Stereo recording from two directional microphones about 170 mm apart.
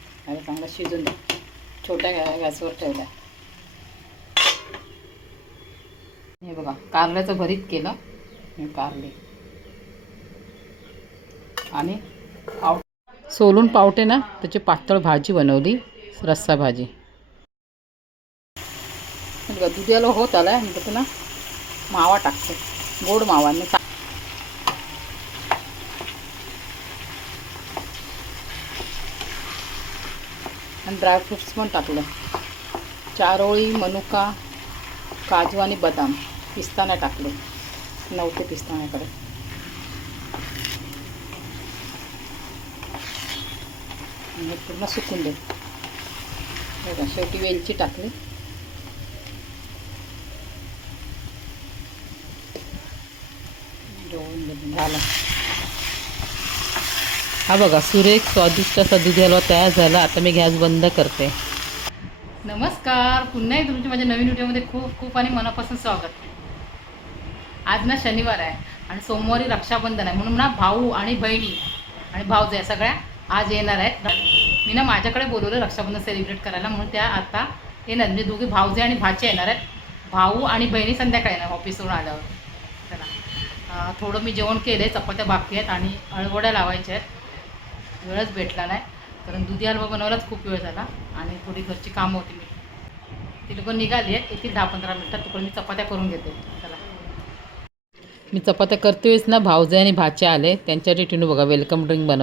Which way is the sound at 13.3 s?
25° right (ahead or behind).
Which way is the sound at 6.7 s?
10° right (ahead or behind).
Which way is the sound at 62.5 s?
5° left (ahead or behind).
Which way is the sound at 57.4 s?
40° right (ahead or behind).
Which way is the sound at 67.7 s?
5° left (ahead or behind).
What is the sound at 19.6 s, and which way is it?
A woman's voice, 15° right (ahead or behind).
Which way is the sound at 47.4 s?
25° right (ahead or behind).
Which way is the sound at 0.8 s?
25° right (ahead or behind).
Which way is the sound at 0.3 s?
15° right (ahead or behind).